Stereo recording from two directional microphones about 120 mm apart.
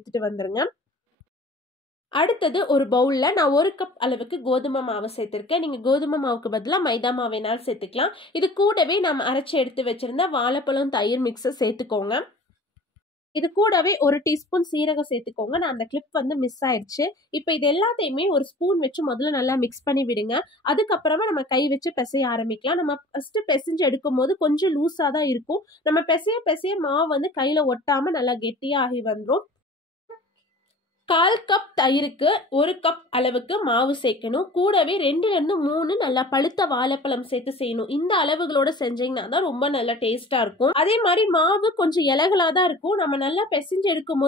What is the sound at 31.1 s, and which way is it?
A woman's voice, 45° left (ahead or behind).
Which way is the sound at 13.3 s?
35° left (ahead or behind).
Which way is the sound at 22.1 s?
35° left (ahead or behind).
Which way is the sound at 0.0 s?
30° left (ahead or behind).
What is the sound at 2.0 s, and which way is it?
Speech, 45° left (ahead or behind).